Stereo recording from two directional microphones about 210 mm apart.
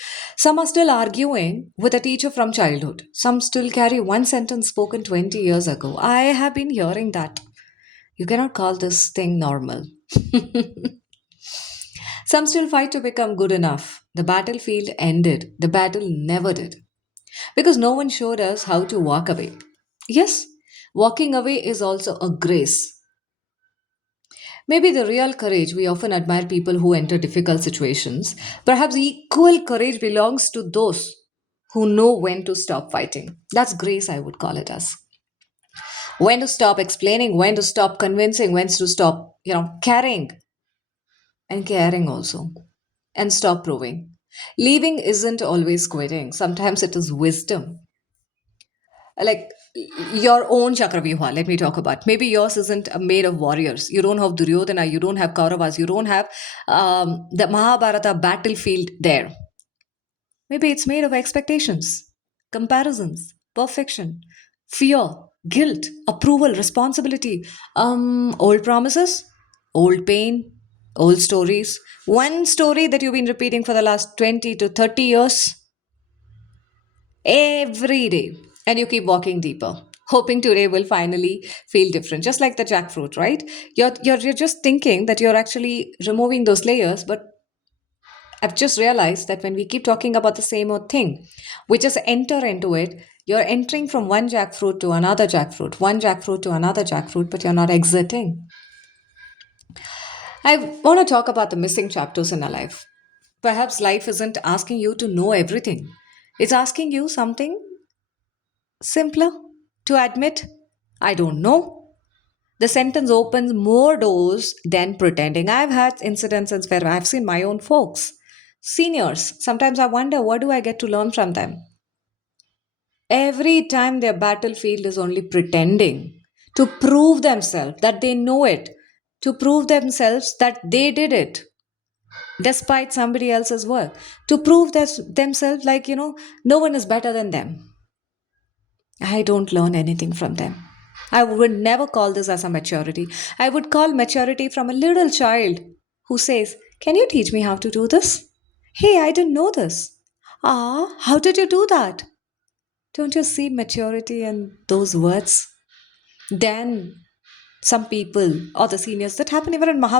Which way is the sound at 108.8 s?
35° left (ahead or behind).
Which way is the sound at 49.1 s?
20° left (ahead or behind).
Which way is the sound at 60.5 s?
35° left (ahead or behind).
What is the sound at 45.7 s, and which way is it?
A woman's voice, 15° left (ahead or behind).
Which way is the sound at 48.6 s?
20° left (ahead or behind).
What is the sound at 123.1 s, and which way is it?
A woman's voice, 25° left (ahead or behind).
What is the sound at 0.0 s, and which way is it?
A woman's voice, 30° left (ahead or behind).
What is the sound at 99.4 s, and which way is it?
A woman's voice, 25° left (ahead or behind).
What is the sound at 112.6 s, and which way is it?
A woman's voice, 35° left (ahead or behind).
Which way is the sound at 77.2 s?
30° left (ahead or behind).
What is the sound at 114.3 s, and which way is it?
Speech, 35° left (ahead or behind).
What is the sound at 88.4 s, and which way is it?
A woman's voice, 25° left (ahead or behind).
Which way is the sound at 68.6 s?
35° left (ahead or behind).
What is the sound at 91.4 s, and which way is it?
A woman's voice, 25° left (ahead or behind).